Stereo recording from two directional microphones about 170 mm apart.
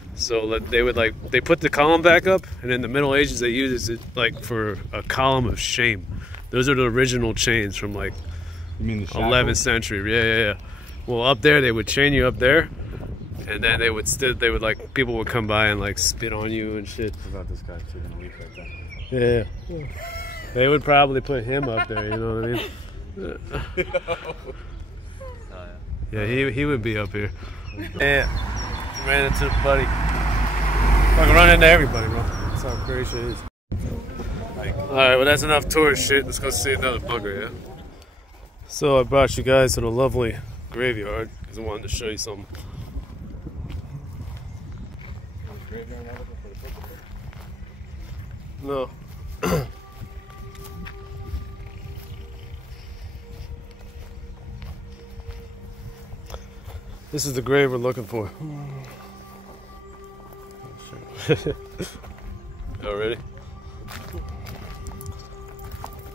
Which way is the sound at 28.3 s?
20° left (ahead or behind).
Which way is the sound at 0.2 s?
Centre (ahead or behind).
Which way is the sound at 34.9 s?
5° right (ahead or behind).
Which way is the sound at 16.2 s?
30° left (ahead or behind).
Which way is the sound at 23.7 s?
40° left (ahead or behind).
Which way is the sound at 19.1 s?
55° left (ahead or behind).